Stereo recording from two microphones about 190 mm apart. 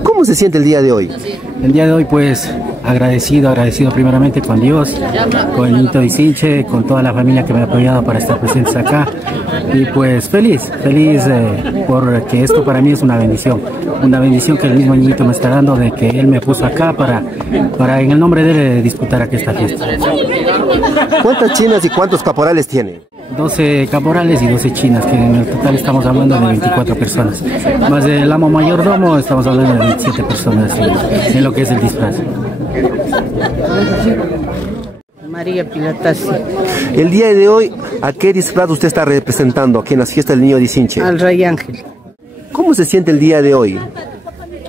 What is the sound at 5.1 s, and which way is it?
Speech, 30° right (ahead or behind).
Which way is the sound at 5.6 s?
10° right (ahead or behind).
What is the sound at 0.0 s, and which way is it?
Speech, 15° right (ahead or behind).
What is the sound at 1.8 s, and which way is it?
Speech, 5° right (ahead or behind).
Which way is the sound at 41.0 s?
Centre (ahead or behind).